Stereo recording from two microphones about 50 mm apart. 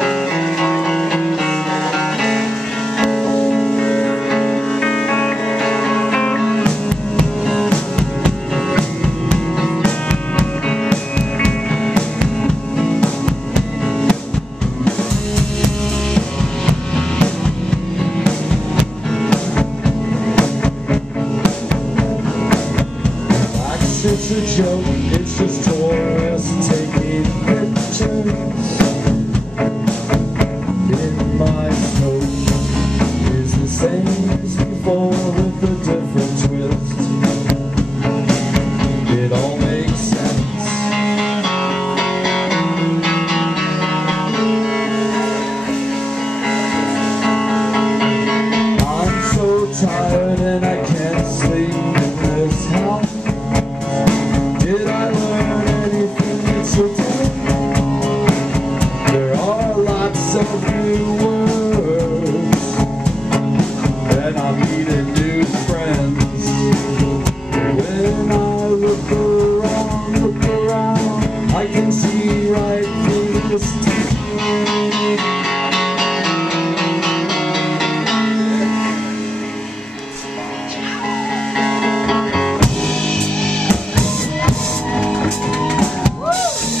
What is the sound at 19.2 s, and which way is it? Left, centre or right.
Music, left.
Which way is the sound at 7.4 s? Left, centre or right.
Centre.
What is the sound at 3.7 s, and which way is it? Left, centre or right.
Music, centre.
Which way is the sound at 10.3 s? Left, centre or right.
Centre.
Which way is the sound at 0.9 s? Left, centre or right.
Centre.